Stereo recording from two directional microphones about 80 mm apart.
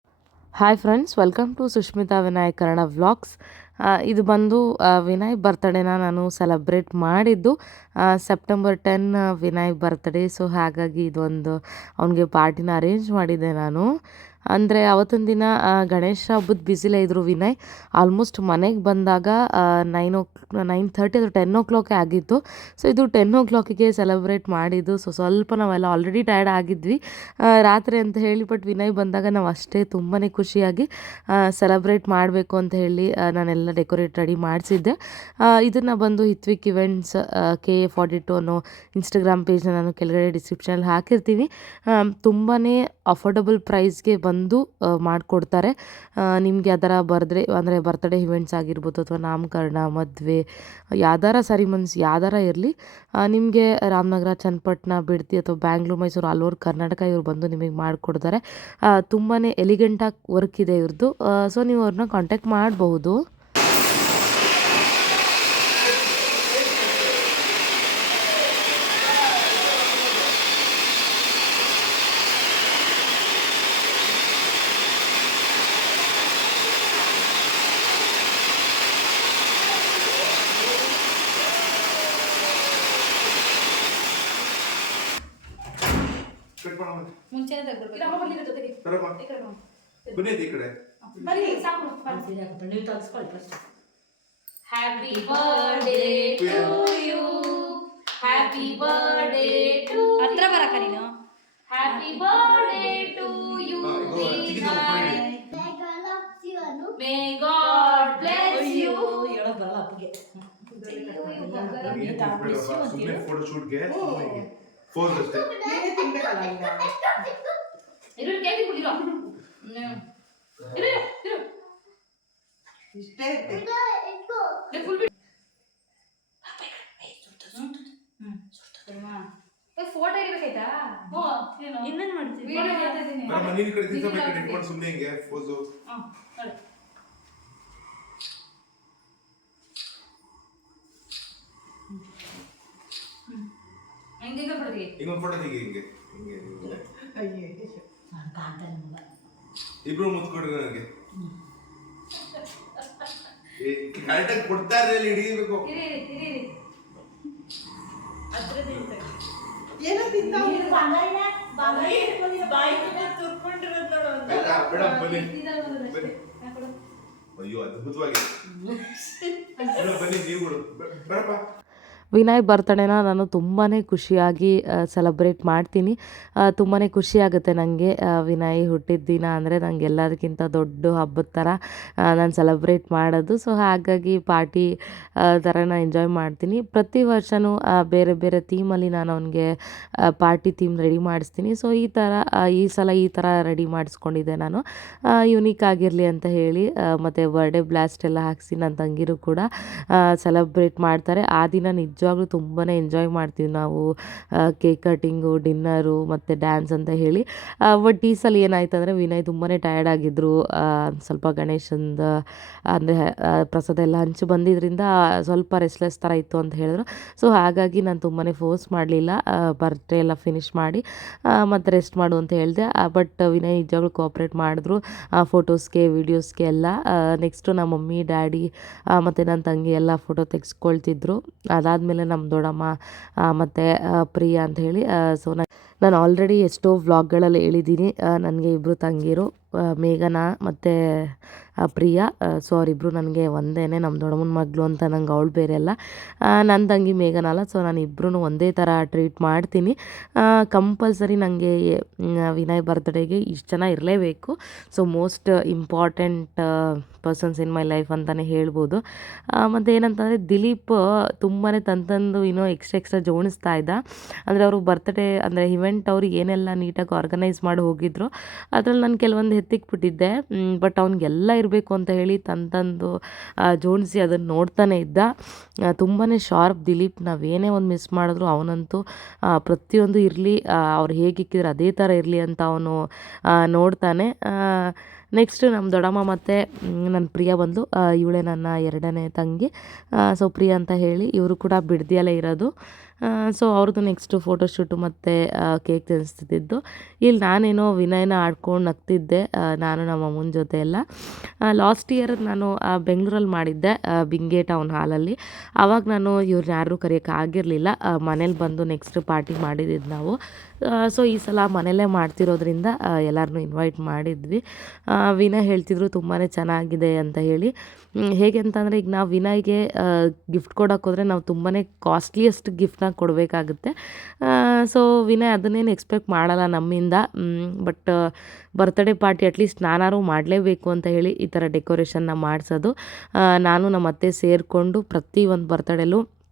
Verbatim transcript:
Hi friends, welcome to Sushmita Vinayak Kannada vlogs. ಇದು ಬಂದು ವಿನಾಯಕ್ ಬರ್ತಡೇನ ನಾನು ಸೆಲೆಬ್ರೇಟ್ ಮಾಡಿದ್ದು September ten Vinayak birthday. So ಹಾಗಾಗಿ ಇದೊಂದು ಅವನಿಗೆ ಪಾರ್ಟಿನ ಅರೇಂಜ್ ಮಾಡಿದ್ದೆ ನಾನು. ಅಂದರೆ ಅವತ್ತೊಂದು ದಿನ ಗಣೇಶ ಹಬ್ಬದ ಬ್ಯುಸಿಲೇ ಇದ್ದರು ವಿನಯ್. ಆಲ್ಮೋಸ್ಟ್ ಮನೆಗೆ ಬಂದಾಗ ನೈನ್ ಓ ನೈನ್ ಥರ್ಟಿ ಅದು ಟೆನ್ ಓ ಕ್ಲಾಕೇ ಆಗಿತ್ತು. ಸೊ ಇದು ಟೆನ್ ಓ ಕ್ಲಾಕಿಗೆ ಸೆಲೆಬ್ರೇಟ್ ಮಾಡಿದ್ದು. ಸೊ ಸ್ವಲ್ಪ ನಾವೆಲ್ಲ ಆಲ್ರೆಡಿ ಟಯರ್ಡ್ ಆಗಿದ್ವಿ ರಾತ್ರಿ ಅಂತ ಹೇಳಿ. ಬಟ್ ವಿನಯ್ ಬಂದಾಗ ನಾವು ಅಷ್ಟೇ ತುಂಬಾ ಖುಷಿಯಾಗಿ ಸೆಲೆಬ್ರೇಟ್ ಮಾಡಬೇಕು ಅಂತ ಹೇಳಿ ನಾನೆಲ್ಲ ಡೆಕೋರೇಟ್ ರೆಡಿ ಮಾಡಿಸಿದ್ದೆ. ಇದನ್ನು ಬಂದು ಹಿತ್ವಿಕ್ events K A forty to ಅನ್ನೋ ಇನ್ಸ್ಟಾಗ್ರಾಮ್ ಪೇಜ್ನ ನಾನು ಕೆಳಗಡೆ ಡಿಸ್ಕ್ರಿಪ್ಷನಲ್ಲಿ ಹಾಕಿರ್ತೀನಿ. ತುಂಬಾ ಅಫೋರ್ಡಬಲ್ ಪ್ರೈಸ್ಗೆ ಬಂದು ಮಾಡಿಕೊಡ್ತಾರೆ. ನಿಮಗೆ ಅದರ ಬರ್ತ್ಡೇ ಅಂದರೆ ಬರ್ತ್ಡೇ ಇವೆಂಟ್ಸ್ ಆಗಿರ್ಬೋದು ಅಥವಾ ನಾಮಕರಣ, ಮದುವೆ, ಯಾವ್ದಾರ ಸರಿಮನ್ಸ್ ಯಾವ್ದಾರ ಇರಲಿ, ನಿಮಗೆ ರಾಮನಗರ, ಚನ್ನಪಟ್ಟಣ, ಬಿಡ್ತಿ ಅಥವಾ ಬ್ಯಾಂಗ್ಳೂರು, ಮೈಸೂರು, ಆಲ್ ಓವರ್ ಕರ್ನಾಟಕ ಇವ್ರು ಬಂದು ನಿಮಗೆ ಮಾಡಿಕೊಡ್ತಾರೆ. ತುಂಬಾ ಎಲಿಗೆಂಟಾಗಿ ವರ್ಕ್ ಇದೆ ಇವ್ರದ್ದು. ಸೊ ನೀವು ಅವ್ರನ್ನ ಕಾಂಟ್ಯಾಕ್ಟ್ ಮಾಡಬಹುದು. ಮುಂಚೆ happy birthday to you, happy birthday to ಹತ್ರ ಬರಕ ನೀನು. Happy birthday to you, May god bless you. ಹೇಳೋ ಬರಲ್ಲ ಅಪ್ಪಗೆ. ಸುಮ್ಮನೆ ಫೋಟೋ ಶೂಟ್ಗೆ ಫೋನ್ ಅಷ್ಟೇ. ಏನೇ ತಿನ್ಬೇಕಲ್ಲ ಈಗ. ಇರು ಕೇಕ್ ಕುಡಿರೋ. ಇರು ಇರು ಇಷ್ಟೇ ಇತ್ತು. ಇಟ್ಕೋ ಫುಲ್ ಬಿಟ್. ಹ್ಮ್ ಸುಡ್ತದಮ್ಮ. ಏ ಫೋಟೋ ಇರಬೇಕಾಯ್ತಾ? ಓ ಏನು ಇನ್ನೇನ್ ಮಾಡ್ತೀವಿ? ವಿಡಿಯೋ ಮಾಡ್ತಾ ಇದೀನಿ. ನಾನು ಮನೆಯಲ್ಲಿ ಕಡೆ ತಿನ್ನಬೇಕು ಇಟ್ಕೊಂಡು ಸುಮ್ಮನೆ ಹಿಂಗೆ ಫೋಟೋ. ಹಾ ನೋಡಿ. ಹಿಂಗೆ ಕೊಡ್ತೀವಿ. ಇನ್ನೊಂದು ಫೋಟೋ ತೆಗಿ ಹಿಂಗೆ ಹಿಂಗೆ ಹಿಂಗೆ. ಅಯ್ಯೋ ನಾನು ಕಾಂತಾನೆ ಮಗ. ಇಬ್ರು ಮುತ್ಕೊಡ್ರಿ ನನಗೆ. ಏ ಕರೆಕ್ಟಾಗಿ ಕೊಡ್ತಾ ಇರಲಿ, ಹಿಡಿಬೇಕು. ಇರಿ ಇರಿ ಇರಿ ಅದ್ರ ತಿಂತ ಏನೋ ತಿಂತ ನೀನು ಬಾಂಗಾಯಿನ ಬಾಂಗಾಯಿ ಬಾಯಿ ತುರ್ಕೊಂಡಿರೋದು ನೋಡು. ಬೇಡ ಬೇಡ ಬನ್ನಿ ಬನ್ನಿ. ಅಯ್ಯೋ ಅದ್ಭುತವಾಗಿದೆ. ವಿನಯ್ ಬರ್ತಡೇನ ನಾನು ತುಂಬಾ ಖುಷಿಯಾಗಿ ಸೆಲೆಬ್ರೇಟ್ ಮಾಡ್ತೀನಿ. ತುಂಬಾ ಖುಷಿಯಾಗುತ್ತೆ ನನಗೆ ವಿನಯ್ ಹುಟ್ಟಿದ ದಿನ ಅಂದರೆ ನನಗೆ ಎಲ್ಲದಕ್ಕಿಂತ ದೊಡ್ಡ ಹಬ್ಬದ ಥರ ನಾನು ಸೆಲೆಬ್ರೇಟ್ ಮಾಡೋದು. ಸೊ ಹಾಗಾಗಿ ಪಾರ್ಟಿ ಥರ ನಾನು ಎಂಜಾಯ್ ಮಾಡ್ತೀನಿ. ಪ್ರತಿ ವರ್ಷವೂ ಬೇರೆ ಬೇರೆ ಥೀಮಲ್ಲಿ ನಾನು ಅವನಿಗೆ ಪಾರ್ಟಿ ಥೀಮ್ ರೆಡಿ ಮಾಡಿಸ್ತೀನಿ. ಸೊ ಈ ಥರ ಈ ಸಲ ಈ ಥರ ರೆಡಿ ಮಾಡಿಸ್ಕೊಂಡಿದ್ದೆ ನಾನು, ಯುನೀಕ್ ಆಗಿರಲಿ ಅಂತ ಹೇಳಿ. ಮತ್ತು ಬರ್ಡೇ ಬ್ಲಾಸ್ಟ್ ಎಲ್ಲ ಹಾಕಿಸಿ ನನ್ನ ತಂಗಿರು ಕೂಡ ಸೆಲೆಬ್ರೇಟ್ ಮಾಡ್ತಾರೆ. ಆ ದಿನ ನಿಜ ನಿಜವಾಗ್ಲೂ ತುಂಬಾ ಎಂಜಾಯ್ ಮಾಡ್ತೀವಿ ನಾವು, ಕೇಕ್ ಕಟಿಂಗು, ಡಿನ್ನರು ಮತ್ತು ಡ್ಯಾನ್ಸ್ ಅಂತ ಹೇಳಿ. ಬಟ್ ಈ ಸಲ ಏನಾಯ್ತು ಅಂದರೆ ವಿನಯ್ ತುಂಬಾ ಟಯರ್ಡ್ ಆಗಿದ್ದರು. ಸ್ವಲ್ಪ ಗಣೇಶಂದ ಅಂದರೆ ಪ್ರಸಾದ ಎಲ್ಲ ಹಂಚಿ ಬಂದಿದ್ದರಿಂದ ಸ್ವಲ್ಪ ರೆಸ್ಟ್ಲೆಸ್ ಥರ ಇತ್ತು ಅಂತ ಹೇಳಿದ್ರು. ಸೊ ಹಾಗಾಗಿ ನಾನು ತುಂಬಾ ಫೋರ್ಸ್ ಮಾಡಲಿಲ್ಲ. ಬರ್ತ್ಡೇ ಎಲ್ಲ ಫಿನಿಷ್ ಮಾಡಿ ಮತ್ತು ರೆಸ್ಟ್ ಮಾಡು ಅಂತ ಹೇಳಿದೆ. ಬಟ್ ವಿನಯ್ ನಿಜವಾಗ್ಲೂ ಕೋಆಪ್ರೇಟ್ ಮಾಡಿದ್ರು ಫೋಟೋಸ್ಗೆ, ವೀಡಿಯೋಸ್ಗೆ ಎಲ್ಲ. ನೆಕ್ಸ್ಟು ನಮ್ಮ ಮಮ್ಮಿ, ಡ್ಯಾಡಿ ಮತ್ತು ನನ್ನ ತಂಗಿ ಎಲ್ಲ ಫೋಟೋ ತೆಗೆಸ್ಕೊಳ್ತಿದ್ರು. ಅದಾದಮೇಲೆ ನಮ್ಮ ದೊಡ್ಡಮ್ಮ ಮತ್ತು ಪ್ರಿಯಾ ಅಂತ ಹೇಳಿ. ಸೊ ನಾನು ಆಲ್ರೆಡಿ ಎಷ್ಟೋ ವ್ಲಾಗ್ಗಳಲ್ಲಿ ಹೇಳಿದ್ದೀನಿ, ನನಗೆ ಇಬ್ಬರು ತಂಗಿರು, ಮೇಘನ ಮತ್ತು ಪ್ರಿಯಾ. ಸೊ ಅವರಿಬ್ಬರು ನನಗೆ ಒಂದೇ, ನಮ್ಮ ದೊಡ್ಡಮ್ಮನ ಮಗಳು ಅಂತ ನಂಗೆ ಅವಳು ಬೇರೆ ಅಲ್ಲ, ನನ್ನ ತಂಗಿ ಮೇಘನ ಅಲ್ಲ. ಸೊ ನಾನು ಇಬ್ಬರೂ ಒಂದೇ ಥರ ಟ್ರೀಟ್ ಮಾಡ್ತೀನಿ. ಕಂಪಲ್ಸರಿ ನನಗೆ ವಿನಯ್ ಬರ್ತ್ಡೇಗೆ ಇಷ್ಟು ಜನ ಇರಲೇಬೇಕು. So most important persons in my life ಅಂತಲೇ ಹೇಳ್ಬೋದು. ಮತ್ತು ಏನಂತಂದರೆ ದಿಲೀಪ್ ತುಂಬಾ ತಂತಂದು ಇನ್ನೂ ಎಕ್ಸ್ಟ್ರಾ ಎಕ್ಸ್ಟ್ರಾ ಜೋಡಿಸ್ತಾ ಇದ್ದ. ಅಂದರೆ ಅವರು ಬರ್ತ್ಡೇ ಅಂದರೆ ಇವೆಂಟ್ ಅವ್ರಿಗೆ ಏನೆಲ್ಲ ನೀಟಾಗಿ ಆರ್ಗನೈಸ್ ಮಾಡಿ ಹೋಗಿದ್ರು ಅದರಲ್ಲಿ ನಾನು ಕೆಲವೊಂದು ಎತ್ತಿಕ್ಬಿಟ್ಟಿದ್ದೆ. ಬಟ್ ಅವ್ನಿಗೆಲ್ಲ ಇರಬೇಕು ಅಂತ ಹೇಳಿ ತಂತಂದು ಜೋಡಿಸಿ ಅದನ್ನು ನೋಡ್ತಾನೆ ಇದ್ದ. ತುಂಬಾ ಶಾರ್ಪ್ ದಿಲೀಪ್. ನಾವೇನೇ ಒಂದು ಮಿಸ್ ಮಾಡಿದ್ರು ಅವನಂತೂ ಪ್ರತಿಯೊಂದು ಇರಲಿ, ಅವ್ರು ಹೇಗಿಕ್ಕಿದ್ರು ಅದೇ ಥರ ಇರಲಿ ಅಂತ ಅವನು ನೋಡ್ತಾನೆ. ನೆಕ್ಸ್ಟ್ ನಮ್ಮ ದೊಡ್ಡಮ್ಮ ಮತ್ತು ನನ್ನ ಪ್ರಿಯಾ ಬಂದು, ಇವಳೇ ನನ್ನ ಎರಡನೇ ತಂಗಿ, ಸೊ ಪ್ರಿಯಾ ಅಂತ ಹೇಳಿ. ಇವರು ಕೂಡ ಬಿಡದಿಯಲ್ಲೇ ಇರೋದು. ಸೊ ಅವ್ರದ್ದು ನೆಕ್ಸ್ಟು ಫೋಟೋಶೂಟು ಮತ್ತು ಕೇಕ್ ತಿನ್ನಿಸ್ತಿದ್ದು. ಇಲ್ಲಿ ನಾನೇನೋ ವಿನಯನ ಆಡ್ಕೊಂಡು ನಗ್ತಿದ್ದೆ, ನಾನು ನಮ್ಮ ಅಮ್ಮನ ಜೊತೆ ಎಲ್ಲ. ಲಾಸ್ಟ್ ಇಯರ್ ನಾನು ಬೆಂಗಳೂರಲ್ಲಿ ಮಾಡಿದ್ದೆ, ಬಿಂಗೆ ಟೌನ್ ಹಾಲಲ್ಲಿ. ಆವಾಗ ನಾನು ಇವ್ರನ್ನ ಯಾರೂ ಕರೆಯೋಕ್ಕೆ ಆಗಿರಲಿಲ್ಲ, ಮನೇಲಿ ಬಂದು ನೆಕ್ಸ್ಟ್ ಪಾರ್ಟಿ ಮಾಡಿದ್ದು ನಾವು. ಸೊ ಈ ಸಲ ಮನೆಯಲ್ಲೇ ಮಾಡ್ತಿರೋದ್ರಿಂದ ಎಲ್ಲರನ್ನೂ ಇನ್ವೈಟ್ ಮಾಡಿದ್ವಿ. ವಿನಯ್ ಹೇಳ್ತಿದ್ರು ತುಂಬಾ ಚೆನ್ನಾಗಿದೆ ಅಂತ ಹೇಳಿ. ಹೇಗೆ ಅಂತಂದರೆ ಈಗ ನಾವು ವಿನಯ್ಗೆ ಗಿಫ್ಟ್ ಕೊಡೋಕೆ ಹೋದರೆ ನಾವು ತುಂಬಾ ಕಾಸ್ಟ್ಲಿಯೆಸ್ಟ್ ಗಿಫ್ಟ್ನ ಕೊಡಬೇಕಾಗುತ್ತೆ. ಸೊ ವಿನಯ್ ಅದನ್ನೇನು ಎಕ್ಸ್ಪೆಕ್ಟ್ ಮಾಡಲ್ಲ ನಮ್ಮಿಂದ. ಬಟ್ ಬರ್ತ್ಡೇ ಪಾರ್ಟಿ ಅಟ್ಲೀಸ್ಟ್ ನಾನಾರು ಮಾಡಲೇಬೇಕು ಅಂತ ಹೇಳಿ ಈ ಥರ ಡೆಕೋರೇಷನ್ನ ಮಾಡಿಸೋದು. ನಾನು ನಮ್ಮ ಅತ್ತೆ ಸೇರಿಕೊಂಡು ಪ್ರತಿ ಒಂದು ಬರ್ತ್ಡೇಲೂ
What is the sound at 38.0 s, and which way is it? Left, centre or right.
A woman's voice, right.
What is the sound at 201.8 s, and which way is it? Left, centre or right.
A woman's voice, right.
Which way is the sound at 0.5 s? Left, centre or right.
Right.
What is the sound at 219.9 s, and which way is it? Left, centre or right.
A woman's voice, right.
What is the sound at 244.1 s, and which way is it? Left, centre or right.
Speech, centre.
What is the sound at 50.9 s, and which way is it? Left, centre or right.
Speech, right.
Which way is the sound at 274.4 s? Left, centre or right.
Right.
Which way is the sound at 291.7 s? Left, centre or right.
Right.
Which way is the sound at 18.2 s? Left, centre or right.
Right.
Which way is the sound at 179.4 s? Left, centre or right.
Right.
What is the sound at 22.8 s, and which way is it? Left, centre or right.
A woman's voice, right.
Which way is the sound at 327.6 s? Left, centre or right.
Right.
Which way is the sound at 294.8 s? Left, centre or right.
Right.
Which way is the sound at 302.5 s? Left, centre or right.
Right.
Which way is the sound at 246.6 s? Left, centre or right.
Right.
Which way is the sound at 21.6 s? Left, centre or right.
Right.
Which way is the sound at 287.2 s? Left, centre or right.
Right.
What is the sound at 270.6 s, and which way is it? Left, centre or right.
A woman's voice, centre.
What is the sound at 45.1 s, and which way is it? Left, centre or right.
Speech, right.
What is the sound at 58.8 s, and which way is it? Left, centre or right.
Speech, right.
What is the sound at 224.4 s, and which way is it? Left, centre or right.
Speech, right.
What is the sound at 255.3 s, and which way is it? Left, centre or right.
Speech, right.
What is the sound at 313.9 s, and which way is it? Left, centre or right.
Speech, right.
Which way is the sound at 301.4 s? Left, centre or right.
Right.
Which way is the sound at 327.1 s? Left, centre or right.
Centre.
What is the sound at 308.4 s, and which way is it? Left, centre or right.
Speech, right.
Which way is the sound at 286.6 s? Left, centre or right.
Right.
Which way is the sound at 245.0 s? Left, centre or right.
Right.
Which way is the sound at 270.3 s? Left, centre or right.
Centre.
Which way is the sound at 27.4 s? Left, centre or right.
Right.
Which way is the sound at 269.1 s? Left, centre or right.
Right.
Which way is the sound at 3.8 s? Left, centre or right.
Right.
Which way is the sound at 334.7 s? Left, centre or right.
Right.